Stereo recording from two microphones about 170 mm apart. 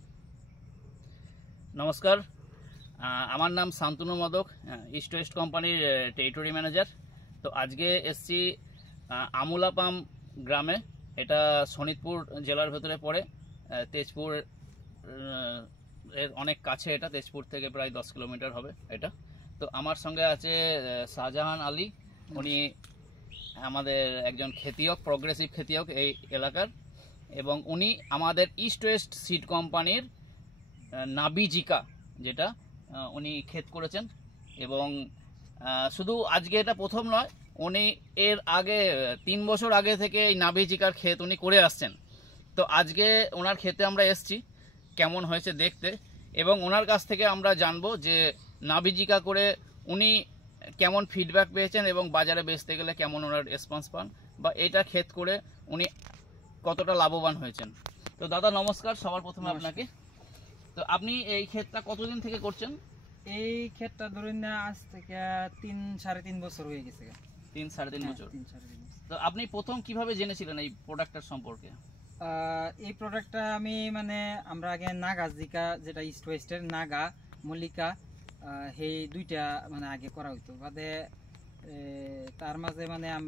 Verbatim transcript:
নমস্কার, আমার নাম শান্তনু মোদক, ইস্ট ওয়েস্ট কোম্পানির টেরিটরি ম্যানেজার। তো আজকে এসছি আমুলাপাম গ্রামে, এটা শোনিতপুর জেলার ভেতরে পড়ে, তেজপুর এর অনেক কাছে, এটা তেজপুর থেকে প্রায় দশ কিলোমিটার হবে এটা। তো আমার সঙ্গে আছে শাহজাহান আলী, উনি আমাদের একজন খেতিয়ক, প্রগ্রেসিভ খেতিয়ক এই এলাকার, এবং উনি আমাদের ইস্ট ওয়েস্ট সিড কোম্পানির নাবিজিকা যেটা উনি ক্ষেত করেছেন। এবং শুধু আজকে এটা প্রথম নয়, উনি এর আগে তিন বছর আগে থেকে এই নাবিজিকার ক্ষেত উনি করে আসছেন। তো আজকে ওনার ক্ষেতে আমরা এসছি কেমন হয়েছে দেখতে, এবং ওনার কাছ থেকে আমরা জানবো যে নাবিজিকা করে উনি কেমন ফিডব্যাক পেয়েছেন এবং বাজারে বেচতে গেলে কেমন ওনার রেসপন্স পান, বা এটা ক্ষেত করে উনি কতটা লাভবান হয়েছেন। তো দাদা নমস্কার, সবার প্রথমে আপনাকে। তো আপনি এই ক্ষেতটা কতদিন থেকে করছেন? এই ক্ষেতটা ধরুন না আজ থেকে তিন সাড়ে তিন বছর হয়ে গেছে। তিন সাড়ে তিন বছর তো আপনি প্রথম কিভাবে জেনেছিলেন এই প্রোডাক্টটার সম্পর্কে? এই প্রোডাক্টটা আমি মানে আমরা আগে নাগা জিকা, যেটা ইস্ট ওয়েস্টের নাগা মল্লিকা, সেই দুইটা মানে আগে করা হইতো, বাদে তার মাঝে মানে আমরা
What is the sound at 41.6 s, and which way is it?
A man's voice, 20° left (ahead or behind).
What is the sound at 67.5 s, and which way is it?
Speech, 10° left (ahead or behind).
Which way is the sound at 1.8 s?
15° left (ahead or behind).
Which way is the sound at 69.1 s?
15° left (ahead or behind).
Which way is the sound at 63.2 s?
10° right (ahead or behind).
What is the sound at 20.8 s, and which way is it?
Speech, 20° left (ahead or behind).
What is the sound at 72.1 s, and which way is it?
Speech, 5° right (ahead or behind).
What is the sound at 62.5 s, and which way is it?
Speech, 5° left (ahead or behind).